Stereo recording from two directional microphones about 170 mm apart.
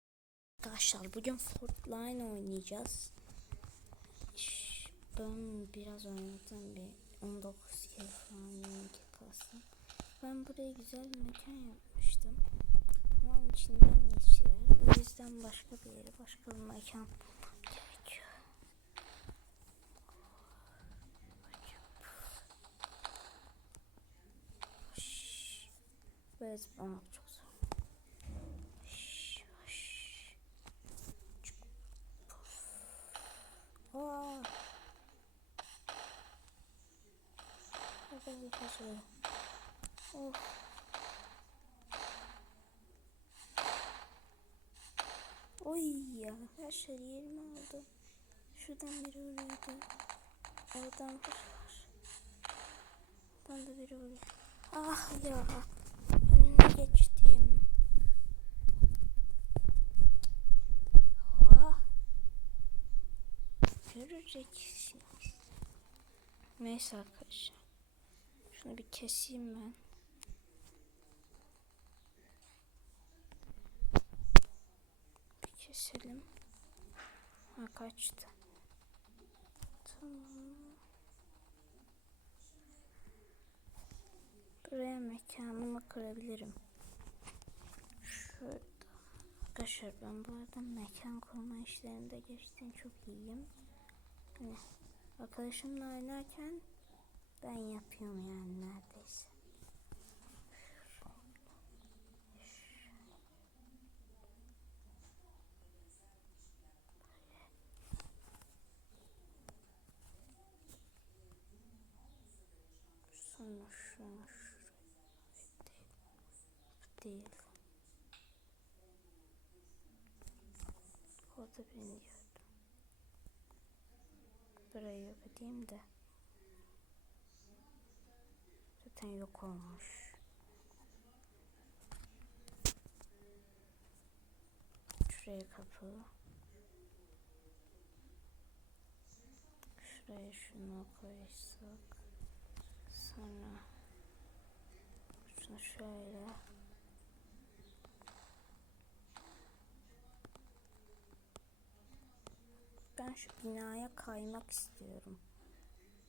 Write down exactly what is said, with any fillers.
Arkadaşlar bugün Fortnite oynayacağız. Ben biraz oynadım, bir on dokuz kere falan kastım. Ben buraya güzel bir mekan yapmıştım. Ama onun içinden geçtiler. O yüzden başka bir yere, başka bir mekan gerekiyor. Böyle zıplamak çok zor. Aa. Bakın kaçıyor. Oh. Oy ya, her şey yerime aldı. Şuradan biri vuruyordu. Oradan biri var. Oradan da biri vuruyor. Ah ya. Önüne geçtim. Ah. Göreceksiniz. Neyse arkadaşlar. Şunu bir keseyim ben. Bir keselim. Ha, kaçtı. Tamam. Buraya mekanımı kurabilirim. Şurada. Arkadaşlar ben bu arada mekan kurma işlerinde gerçekten çok iyiyim. Hani arkadaşımla oynarken ben yapıyorum yani neredeyse. Sonra şunu şuraya değil. Orada birini gördüm. Burayı yok edeyim de. Zaten yok olmuş. Şuraya kapı. Şuraya şunu koysak. Sonra şunu şöyle. Ben şu binaya kaymak istiyorum.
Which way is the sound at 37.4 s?
40° right (ahead or behind).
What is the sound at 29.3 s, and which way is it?
Whispering, centre (ahead or behind).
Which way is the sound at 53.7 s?
5° left (ahead or behind).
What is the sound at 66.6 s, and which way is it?
Speech, 5° left (ahead or behind).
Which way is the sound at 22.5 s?
30° right (ahead or behind).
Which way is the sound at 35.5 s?
45° right (ahead or behind).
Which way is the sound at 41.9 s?
40° right (ahead or behind).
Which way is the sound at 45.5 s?
10° left (ahead or behind).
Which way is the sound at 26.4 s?
5° left (ahead or behind).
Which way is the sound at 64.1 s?
5° left (ahead or behind).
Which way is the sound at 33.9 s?
5° left (ahead or behind).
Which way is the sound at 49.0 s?
35° right (ahead or behind).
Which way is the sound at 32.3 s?
Centre (ahead or behind).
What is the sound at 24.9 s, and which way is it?
Owl, centre (ahead or behind).